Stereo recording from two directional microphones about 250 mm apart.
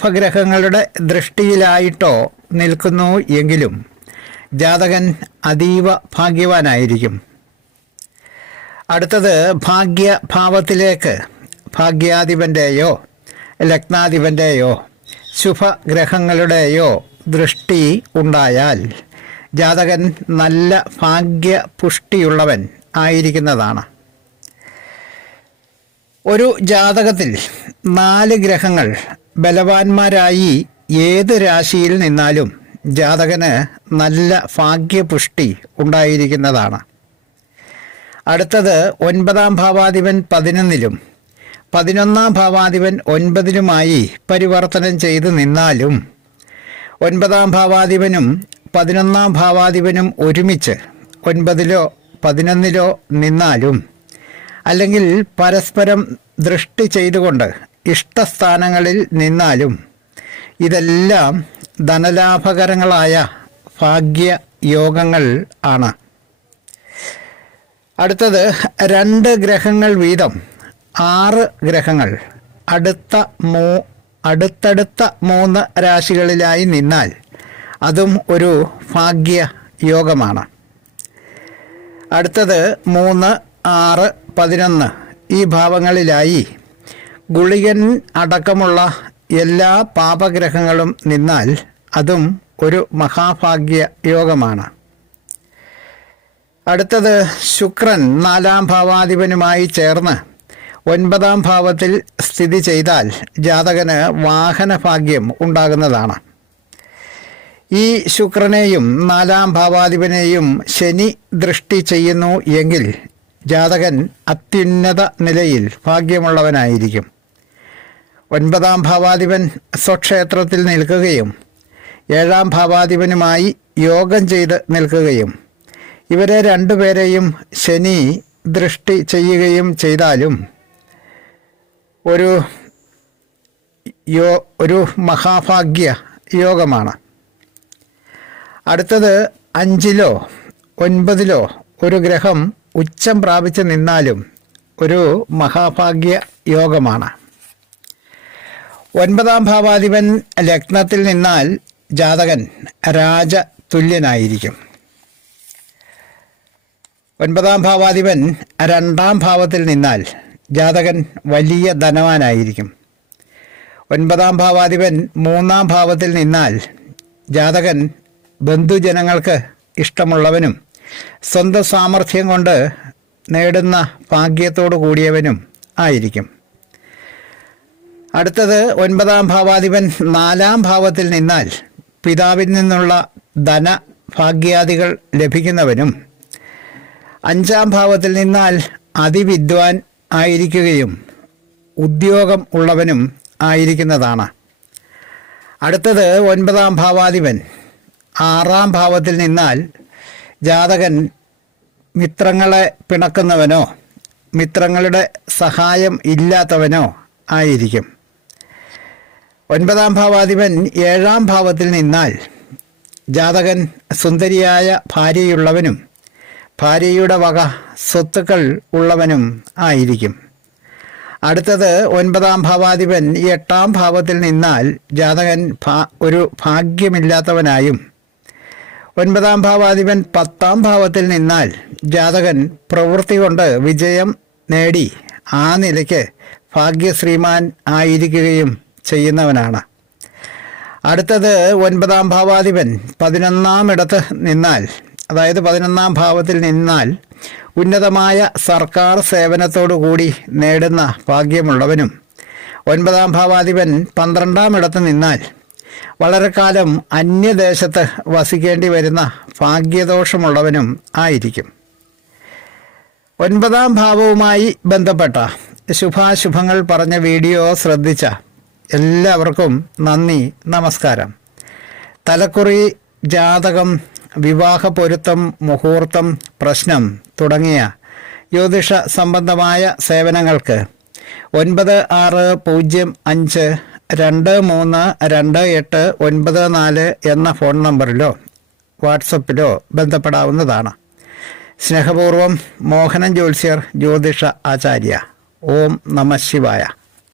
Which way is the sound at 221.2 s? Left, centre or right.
Right.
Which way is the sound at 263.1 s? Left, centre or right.
Right.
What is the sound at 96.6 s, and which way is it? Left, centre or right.
A man's voice, right.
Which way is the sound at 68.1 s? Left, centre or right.
Right.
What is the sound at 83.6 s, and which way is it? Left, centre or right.
Speech, right.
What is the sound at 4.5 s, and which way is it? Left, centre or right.
A man's voice, right.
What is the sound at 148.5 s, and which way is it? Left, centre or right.
A man's voice, right.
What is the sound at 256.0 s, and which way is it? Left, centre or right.
Speech, right.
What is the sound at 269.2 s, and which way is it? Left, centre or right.
A man's voice, right.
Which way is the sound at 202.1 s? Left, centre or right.
Right.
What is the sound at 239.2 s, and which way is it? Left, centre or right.
Speech, right.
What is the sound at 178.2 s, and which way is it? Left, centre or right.
Speech, right.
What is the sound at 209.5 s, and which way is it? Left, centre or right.
A man's voice, right.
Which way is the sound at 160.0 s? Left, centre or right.
Right.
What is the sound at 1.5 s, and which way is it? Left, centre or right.
Speech, right.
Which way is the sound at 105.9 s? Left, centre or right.
Right.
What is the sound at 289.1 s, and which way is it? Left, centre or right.
Speech, right.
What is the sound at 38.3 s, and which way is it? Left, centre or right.
A man's voice, right.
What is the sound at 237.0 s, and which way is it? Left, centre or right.
Speech, right.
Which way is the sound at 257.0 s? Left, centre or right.
Right.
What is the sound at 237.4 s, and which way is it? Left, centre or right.
A man's voice, right.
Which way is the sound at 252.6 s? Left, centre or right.
Right.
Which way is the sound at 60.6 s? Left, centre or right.
Right.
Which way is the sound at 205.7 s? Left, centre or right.
Right.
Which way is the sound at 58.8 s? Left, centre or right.
Right.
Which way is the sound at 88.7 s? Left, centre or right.
Right.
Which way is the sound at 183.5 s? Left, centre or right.
Right.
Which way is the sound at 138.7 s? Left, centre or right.
Right.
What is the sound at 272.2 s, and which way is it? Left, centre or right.
A man's voice, right.